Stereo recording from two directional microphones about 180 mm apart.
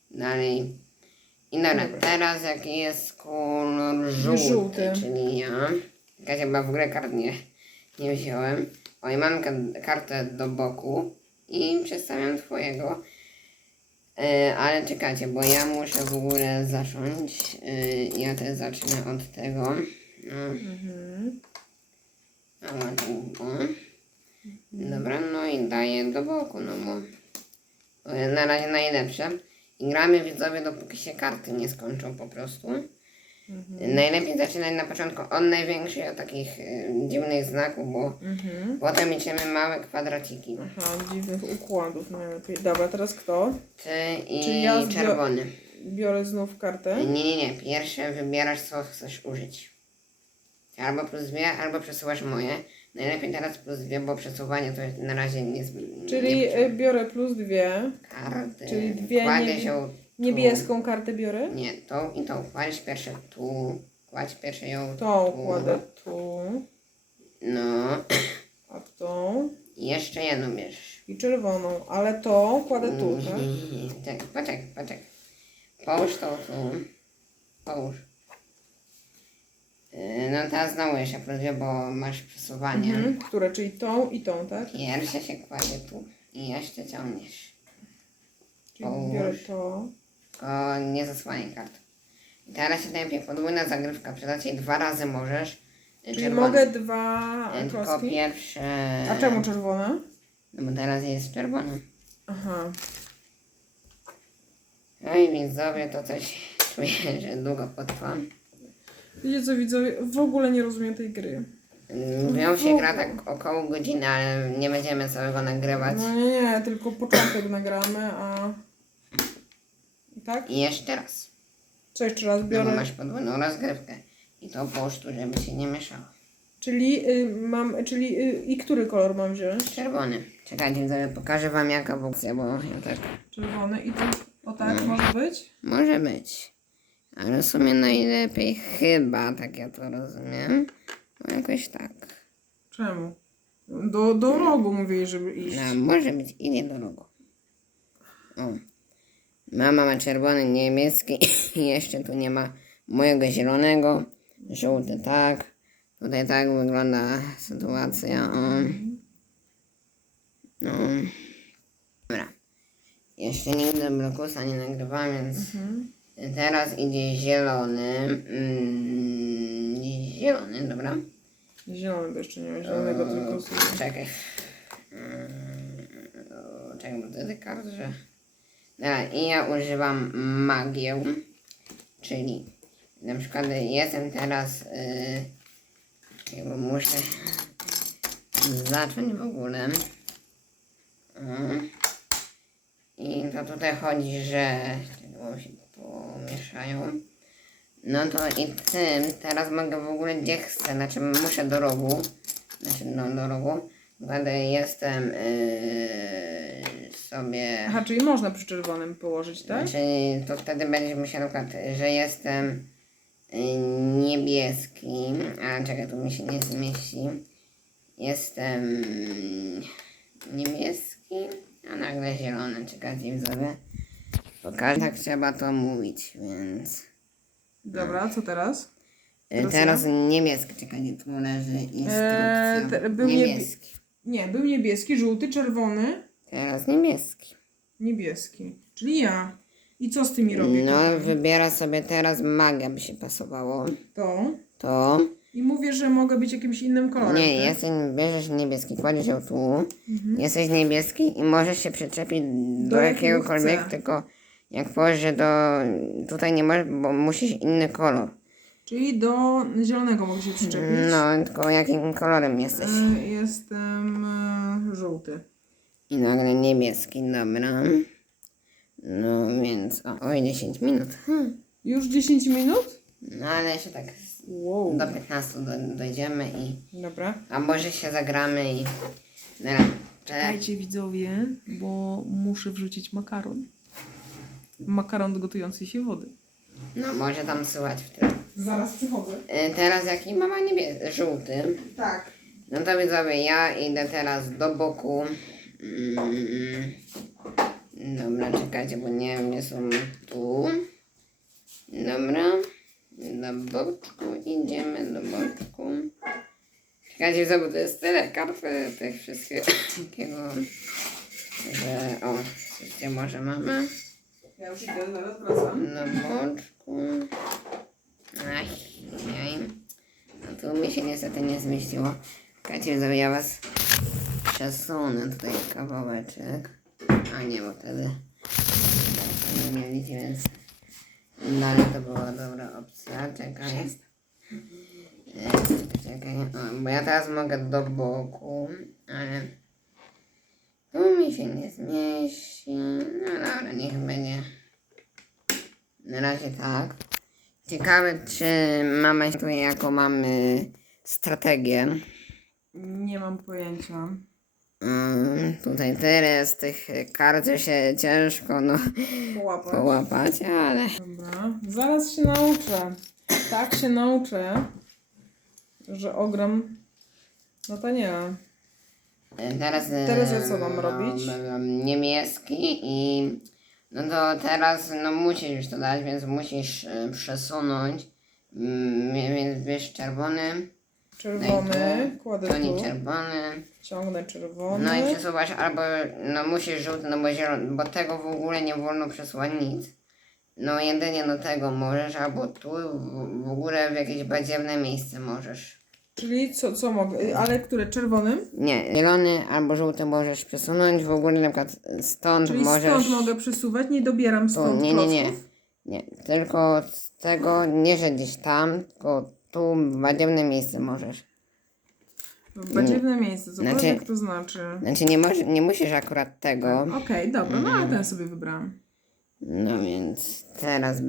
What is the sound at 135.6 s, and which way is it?
Speech, 60° left (ahead or behind).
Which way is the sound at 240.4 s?
30° left (ahead or behind).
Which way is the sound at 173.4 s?
20° left (ahead or behind).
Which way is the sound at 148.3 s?
45° left (ahead or behind).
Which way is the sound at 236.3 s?
25° left (ahead or behind).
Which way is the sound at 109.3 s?
15° right (ahead or behind).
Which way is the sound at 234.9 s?
60° right (ahead or behind).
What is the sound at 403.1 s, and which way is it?
Speech, 10° right (ahead or behind).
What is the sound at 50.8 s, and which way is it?
A woman's voice, centre (ahead or behind).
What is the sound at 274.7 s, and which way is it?
Speech, 10° right (ahead or behind).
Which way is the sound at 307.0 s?
10° right (ahead or behind).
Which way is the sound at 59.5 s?
Centre (ahead or behind).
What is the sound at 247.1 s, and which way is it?
A woman's voice, 30° left (ahead or behind).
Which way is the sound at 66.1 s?
10° left (ahead or behind).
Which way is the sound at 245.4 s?
60° right (ahead or behind).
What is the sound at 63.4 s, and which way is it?
Speech, 25° left (ahead or behind).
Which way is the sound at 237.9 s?
55° right (ahead or behind).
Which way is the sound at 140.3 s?
55° left (ahead or behind).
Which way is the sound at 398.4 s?
10° left (ahead or behind).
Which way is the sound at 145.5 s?
50° left (ahead or behind).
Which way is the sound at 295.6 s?
5° right (ahead or behind).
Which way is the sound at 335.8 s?
15° right (ahead or behind).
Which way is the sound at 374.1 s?
5° right (ahead or behind).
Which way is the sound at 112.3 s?
5° right (ahead or behind).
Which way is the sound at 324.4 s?
15° right (ahead or behind).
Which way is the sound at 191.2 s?
5° right (ahead or behind).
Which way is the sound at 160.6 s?
45° left (ahead or behind).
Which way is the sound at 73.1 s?
Centre (ahead or behind).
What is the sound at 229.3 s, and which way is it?
Speech, 45° left (ahead or behind).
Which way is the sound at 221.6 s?
5° right (ahead or behind).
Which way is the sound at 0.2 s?
Centre (ahead or behind).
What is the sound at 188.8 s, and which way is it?
Mantra, 10° right (ahead or behind).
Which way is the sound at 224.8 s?
45° left (ahead or behind).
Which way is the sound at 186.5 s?
10° right (ahead or behind).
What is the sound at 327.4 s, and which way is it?
Speech, 20° right (ahead or behind).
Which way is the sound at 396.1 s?
30° left (ahead or behind).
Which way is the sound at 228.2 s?
25° right (ahead or behind).